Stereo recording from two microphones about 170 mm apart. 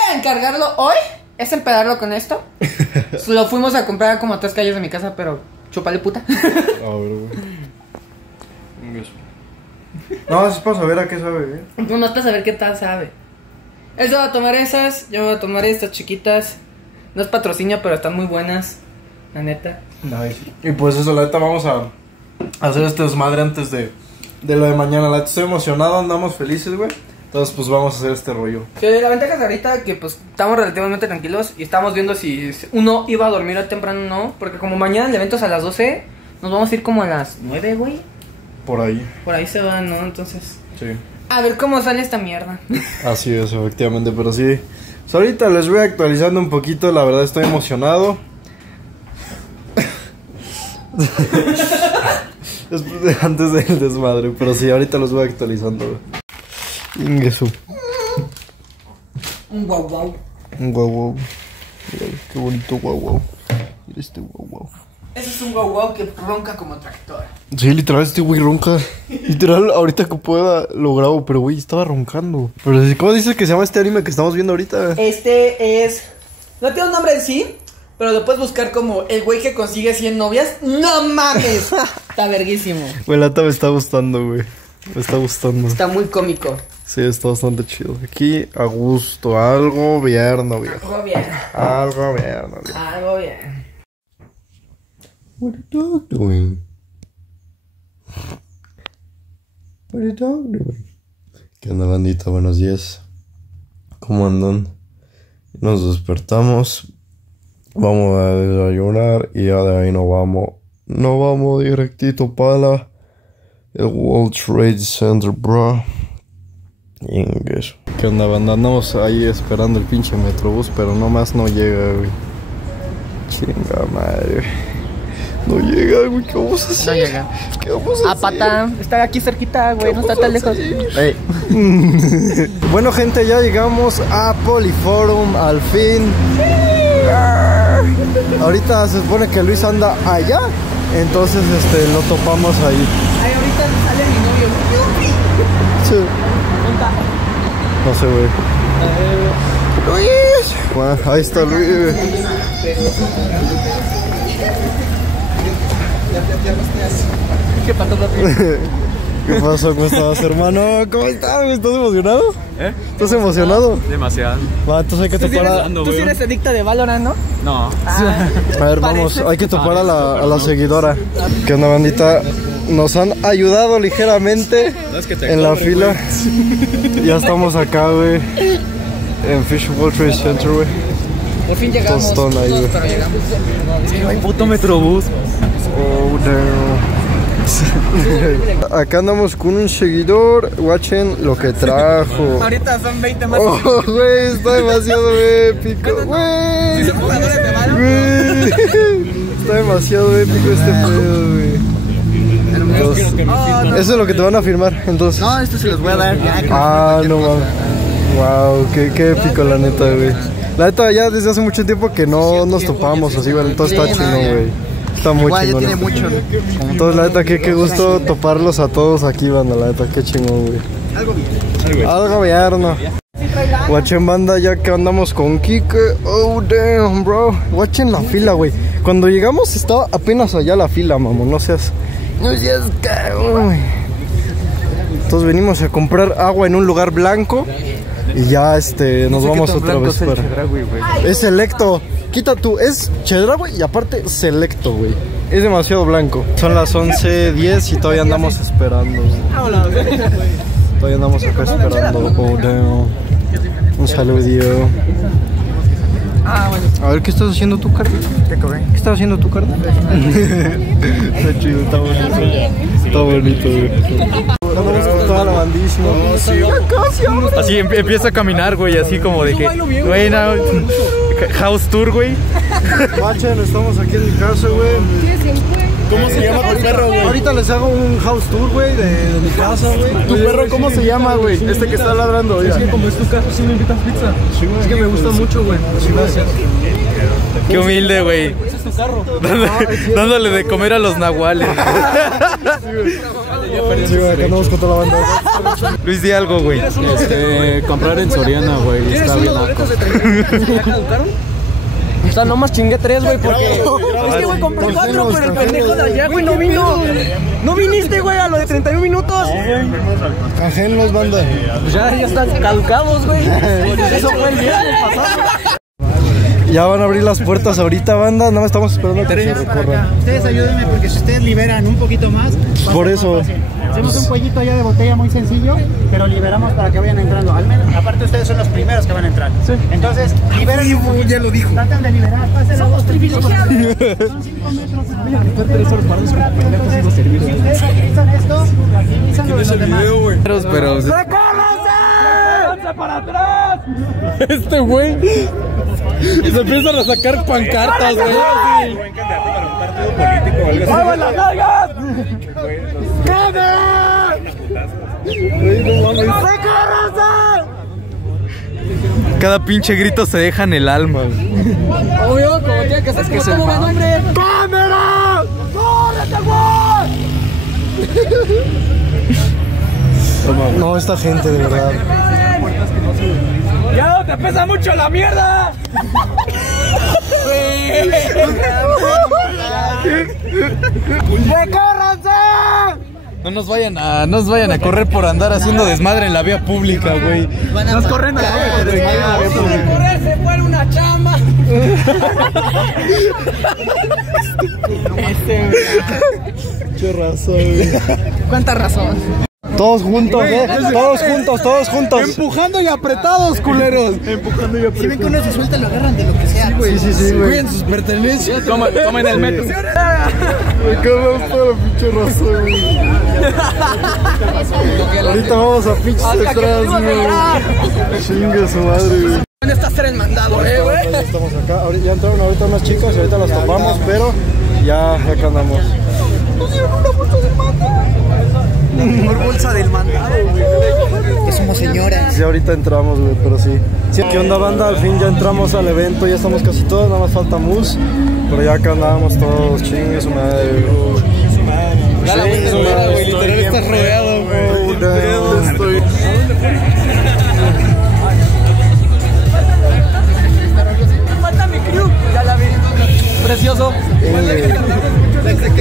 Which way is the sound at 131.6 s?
20° left (ahead or behind).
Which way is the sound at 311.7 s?
35° right (ahead or behind).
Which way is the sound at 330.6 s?
75° left (ahead or behind).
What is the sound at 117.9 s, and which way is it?
Speech, 30° left (ahead or behind).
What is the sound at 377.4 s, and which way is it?
Speech, 35° left (ahead or behind).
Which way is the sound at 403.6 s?
40° right (ahead or behind).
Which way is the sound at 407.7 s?
35° right (ahead or behind).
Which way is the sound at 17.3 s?
5° left (ahead or behind).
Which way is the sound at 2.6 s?
65° right (ahead or behind).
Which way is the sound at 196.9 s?
90° right.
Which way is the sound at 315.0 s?
55° right (ahead or behind).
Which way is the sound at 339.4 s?
50° left (ahead or behind).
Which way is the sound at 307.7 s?
10° right (ahead or behind).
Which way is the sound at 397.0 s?
50° right (ahead or behind).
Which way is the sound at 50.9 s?
30° right (ahead or behind).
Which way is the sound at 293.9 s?
50° left (ahead or behind).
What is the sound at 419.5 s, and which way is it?
Speech, 70° right (ahead or behind).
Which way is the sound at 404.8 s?
45° left (ahead or behind).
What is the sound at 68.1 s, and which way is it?
Speech, 25° left (ahead or behind).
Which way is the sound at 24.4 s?
25° right (ahead or behind).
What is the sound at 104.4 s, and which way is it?
Speech, 15° right (ahead or behind).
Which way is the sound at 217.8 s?
10° right (ahead or behind).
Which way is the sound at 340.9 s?
55° right (ahead or behind).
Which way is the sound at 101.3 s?
25° left (ahead or behind).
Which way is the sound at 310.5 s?
50° right (ahead or behind).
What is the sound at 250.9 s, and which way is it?
Speech, 25° right (ahead or behind).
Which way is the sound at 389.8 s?
65° left (ahead or behind).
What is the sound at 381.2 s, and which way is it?
Speech, 60° left (ahead or behind).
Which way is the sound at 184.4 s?
5° left (ahead or behind).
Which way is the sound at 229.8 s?
5° left (ahead or behind).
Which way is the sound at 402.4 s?
35° right (ahead or behind).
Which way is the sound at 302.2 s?
20° left (ahead or behind).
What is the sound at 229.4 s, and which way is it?
Speech, 25° left (ahead or behind).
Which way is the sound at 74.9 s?
35° right (ahead or behind).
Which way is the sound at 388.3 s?
10° right (ahead or behind).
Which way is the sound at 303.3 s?
45° left (ahead or behind).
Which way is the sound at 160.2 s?
50° left (ahead or behind).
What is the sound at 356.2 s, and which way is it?
Speech, 90° right.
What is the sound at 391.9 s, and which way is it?
Speech, 35° left (ahead or behind).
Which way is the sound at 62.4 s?
10° left (ahead or behind).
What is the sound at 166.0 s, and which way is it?
Speech, 75° right (ahead or behind).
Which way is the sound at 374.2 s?
85° left.